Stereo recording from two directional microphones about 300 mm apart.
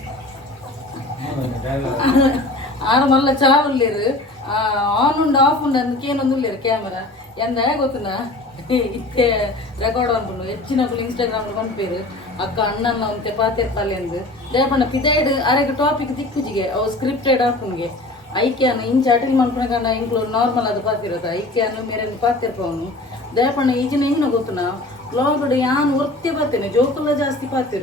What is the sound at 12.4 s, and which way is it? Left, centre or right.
A woman's voice, centre.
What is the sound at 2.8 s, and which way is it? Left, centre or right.
A woman's voice, centre.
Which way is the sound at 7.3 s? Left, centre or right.
Centre.